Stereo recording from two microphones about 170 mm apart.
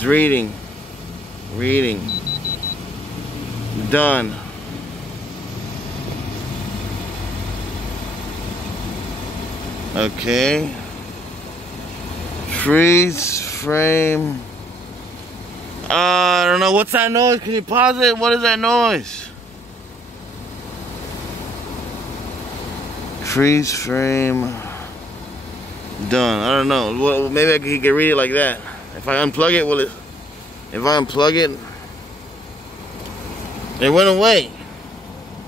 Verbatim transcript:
Reading. Reading. Done. Okay. Freeze frame. Uh, I don't know. What's that noise? Can you pause it? What is that noise? Freeze frame. Done. I don't know. Well, maybe I can, he can read it like that. If I unplug it, will it? If I unplug it, it went away.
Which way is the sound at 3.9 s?
10° left (ahead or behind).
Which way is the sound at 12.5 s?
10° left (ahead or behind).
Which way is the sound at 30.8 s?
25° left (ahead or behind).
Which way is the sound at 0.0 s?
10° left (ahead or behind).